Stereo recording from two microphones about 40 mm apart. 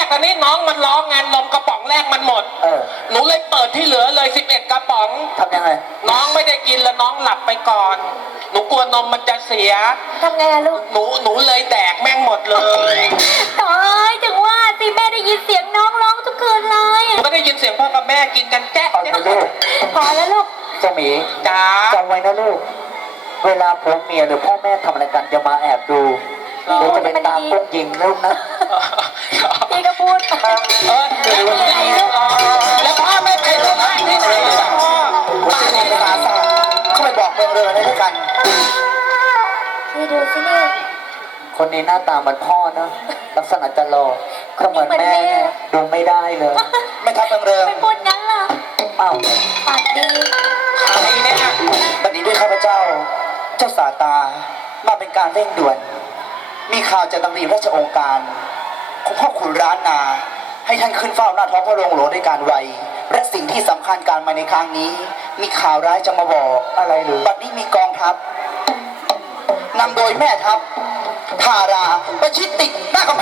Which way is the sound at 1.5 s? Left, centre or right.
Left.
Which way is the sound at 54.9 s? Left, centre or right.
Left.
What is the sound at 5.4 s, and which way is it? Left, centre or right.
Speech, left.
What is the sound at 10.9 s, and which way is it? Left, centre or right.
Speech, left.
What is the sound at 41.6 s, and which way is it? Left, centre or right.
Speech, left.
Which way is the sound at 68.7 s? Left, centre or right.
Left.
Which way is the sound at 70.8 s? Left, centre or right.
Left.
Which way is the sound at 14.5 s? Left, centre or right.
Left.